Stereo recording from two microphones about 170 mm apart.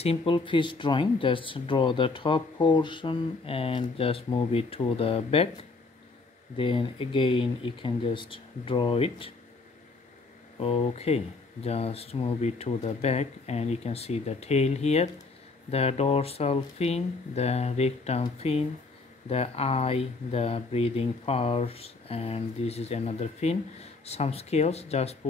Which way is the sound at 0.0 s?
35° left (ahead or behind).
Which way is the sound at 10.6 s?
35° left (ahead or behind).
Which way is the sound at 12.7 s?
35° left (ahead or behind).